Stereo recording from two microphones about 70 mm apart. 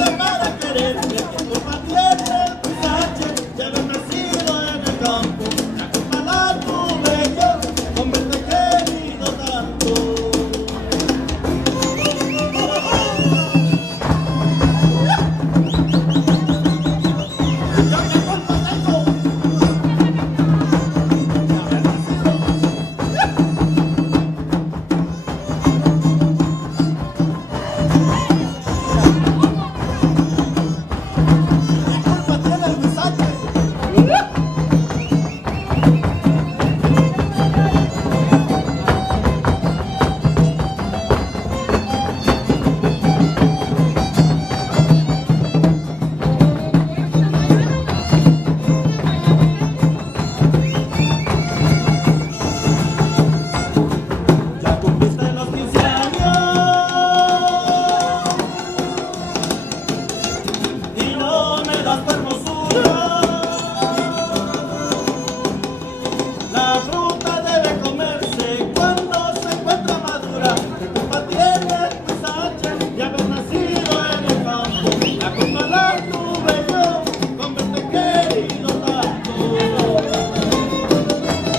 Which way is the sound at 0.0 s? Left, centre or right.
Left.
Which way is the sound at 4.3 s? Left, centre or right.
Left.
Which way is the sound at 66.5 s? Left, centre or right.
Left.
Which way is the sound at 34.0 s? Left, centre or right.
Left.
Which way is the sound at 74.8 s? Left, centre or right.
Left.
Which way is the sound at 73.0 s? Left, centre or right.
Left.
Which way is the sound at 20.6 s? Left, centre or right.
Left.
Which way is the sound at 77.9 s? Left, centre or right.
Left.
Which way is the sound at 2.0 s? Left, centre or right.
Left.